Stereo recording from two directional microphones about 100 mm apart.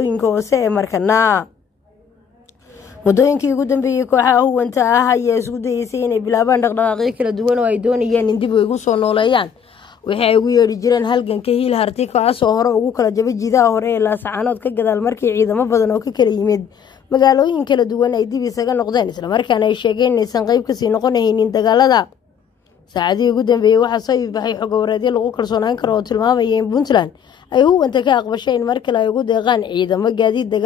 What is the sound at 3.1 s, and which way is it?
A woman's voice, 30° left (ahead or behind).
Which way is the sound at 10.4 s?
40° left (ahead or behind).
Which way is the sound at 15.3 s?
25° left (ahead or behind).